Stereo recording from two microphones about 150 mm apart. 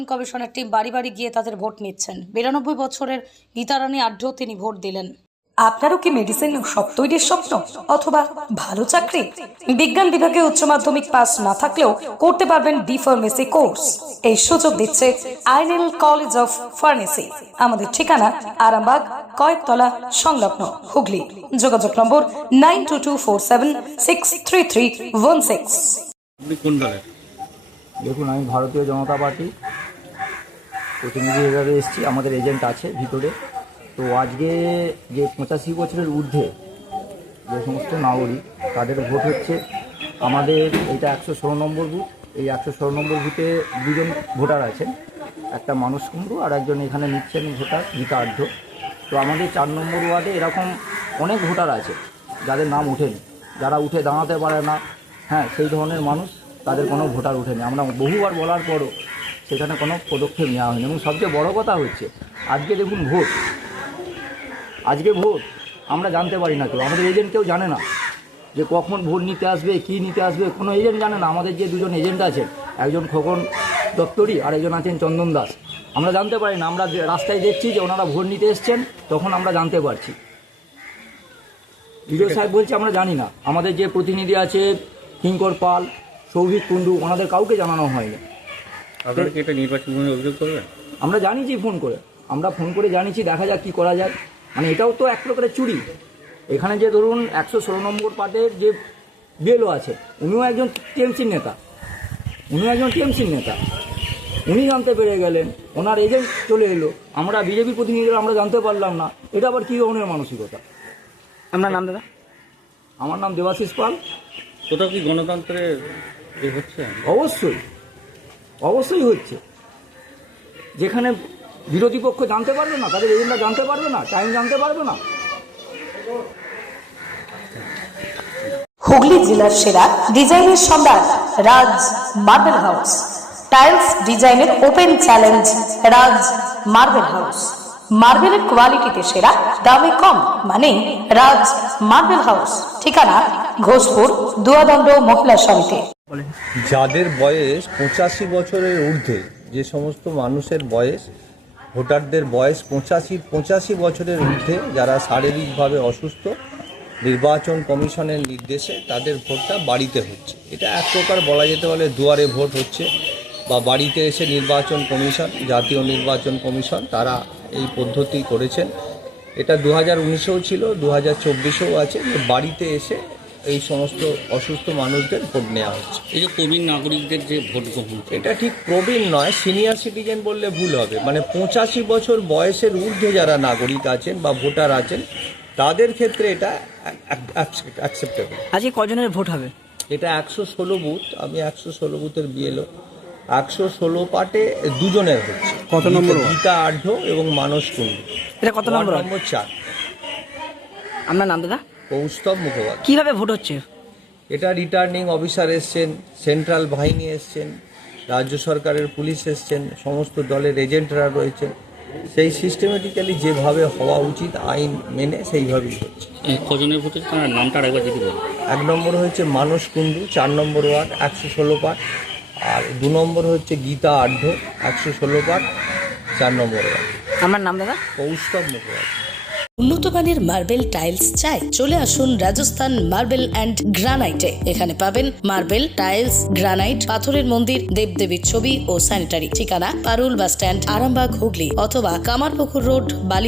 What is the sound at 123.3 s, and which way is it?
Speech, 45° right (ahead or behind).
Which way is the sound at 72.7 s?
30° right (ahead or behind).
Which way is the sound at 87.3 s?
45° right (ahead or behind).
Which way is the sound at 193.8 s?
10° right (ahead or behind).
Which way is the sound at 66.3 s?
40° right (ahead or behind).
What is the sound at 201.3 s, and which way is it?
Speech, 10° left (ahead or behind).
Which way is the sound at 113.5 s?
15° right (ahead or behind).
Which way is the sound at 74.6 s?
45° right (ahead or behind).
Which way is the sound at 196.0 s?
35° right (ahead or behind).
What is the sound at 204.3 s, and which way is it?
Speech, 10° right (ahead or behind).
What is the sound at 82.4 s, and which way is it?
A man's voice, 50° right (ahead or behind).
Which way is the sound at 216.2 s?
90° right.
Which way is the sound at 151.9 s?
40° right (ahead or behind).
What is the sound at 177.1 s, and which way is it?
Speech, 90° right.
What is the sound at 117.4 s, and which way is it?
Speech, 45° right (ahead or behind).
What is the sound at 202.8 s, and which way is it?
Speech, 5° left (ahead or behind).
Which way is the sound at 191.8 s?
20° right (ahead or behind).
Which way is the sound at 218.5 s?
15° right (ahead or behind).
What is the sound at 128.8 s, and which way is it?
A woman's voice, centre (ahead or behind).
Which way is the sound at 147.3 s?
40° right (ahead or behind).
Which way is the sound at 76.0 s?
20° right (ahead or behind).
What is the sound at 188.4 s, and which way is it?
Speech, 5° left (ahead or behind).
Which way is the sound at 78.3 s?
50° right (ahead or behind).